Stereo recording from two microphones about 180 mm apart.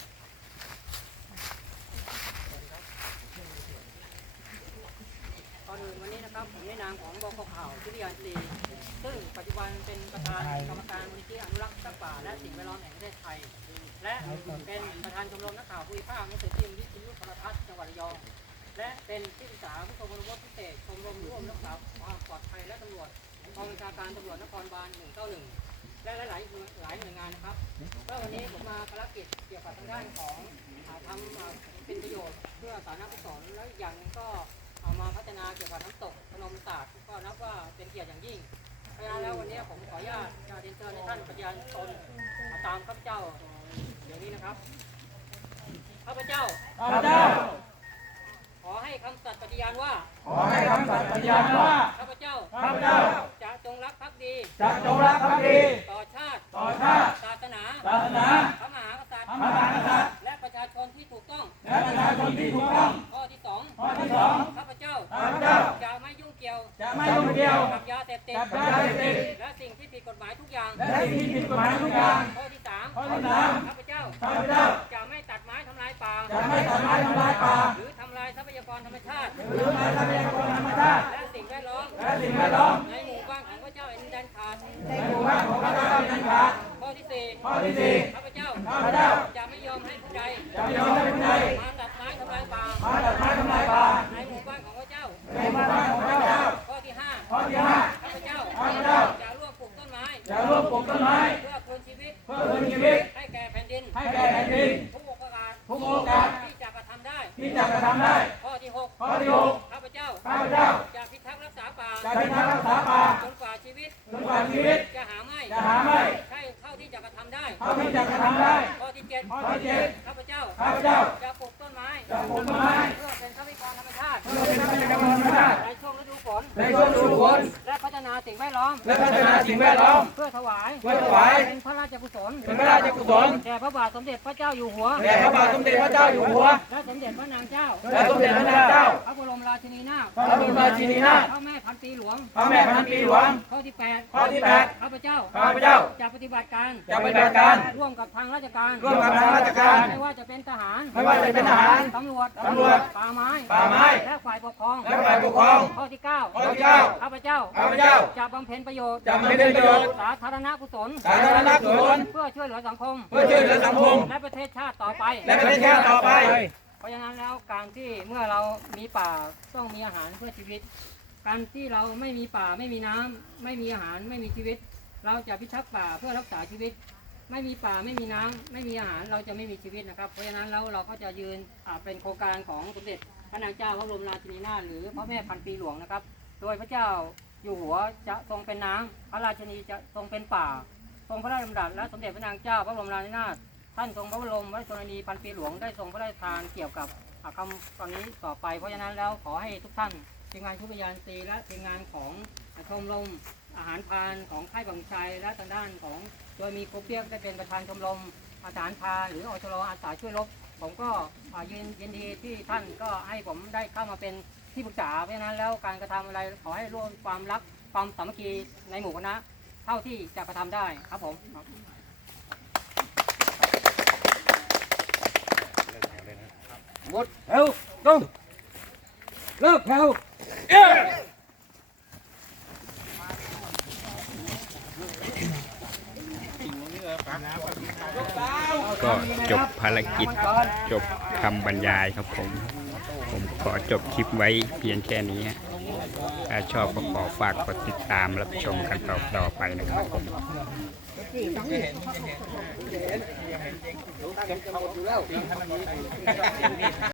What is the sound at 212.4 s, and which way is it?
Speech, 10° left (ahead or behind).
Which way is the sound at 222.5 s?
20° right (ahead or behind).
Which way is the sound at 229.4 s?
35° right (ahead or behind).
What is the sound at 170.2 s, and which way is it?
Speech, 40° left (ahead or behind).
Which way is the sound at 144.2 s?
15° left (ahead or behind).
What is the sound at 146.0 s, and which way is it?
A woman's voice, 45° left (ahead or behind).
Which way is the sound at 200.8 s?
35° left (ahead or behind).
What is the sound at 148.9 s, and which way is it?
Speech, 15° right (ahead or behind).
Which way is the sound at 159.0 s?
80° right.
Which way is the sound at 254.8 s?
60° right (ahead or behind).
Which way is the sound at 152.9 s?
20° left (ahead or behind).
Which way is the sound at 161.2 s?
75° right (ahead or behind).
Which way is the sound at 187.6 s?
15° left (ahead or behind).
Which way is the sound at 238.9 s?
Centre (ahead or behind).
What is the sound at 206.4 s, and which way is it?
Speech, 30° left (ahead or behind).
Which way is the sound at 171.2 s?
60° left (ahead or behind).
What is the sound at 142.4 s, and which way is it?
Speech, 20° left (ahead or behind).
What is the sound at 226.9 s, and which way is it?
Speech, 10° right (ahead or behind).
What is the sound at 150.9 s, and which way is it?
Speech, 20° right (ahead or behind).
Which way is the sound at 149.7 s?
25° left (ahead or behind).